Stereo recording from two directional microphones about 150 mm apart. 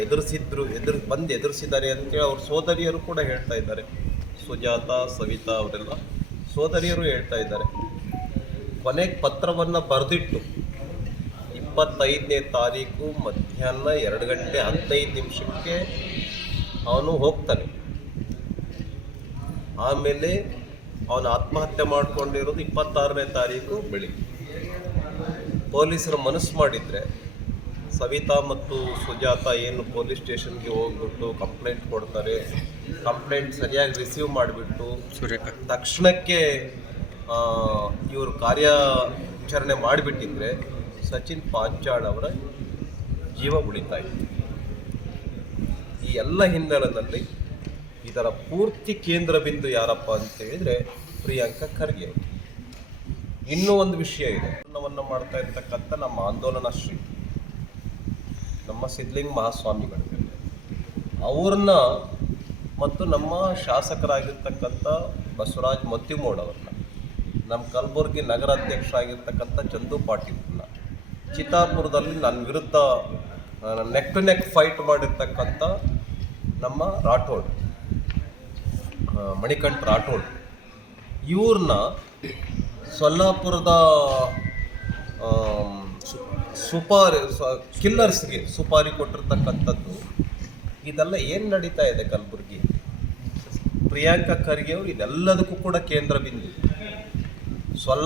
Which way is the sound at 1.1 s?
30° right (ahead or behind).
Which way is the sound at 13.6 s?
35° right (ahead or behind).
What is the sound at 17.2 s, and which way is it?
A man's voice, 30° right (ahead or behind).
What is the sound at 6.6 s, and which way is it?
A man's voice, 30° right (ahead or behind).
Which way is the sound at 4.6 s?
40° right (ahead or behind).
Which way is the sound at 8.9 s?
30° right (ahead or behind).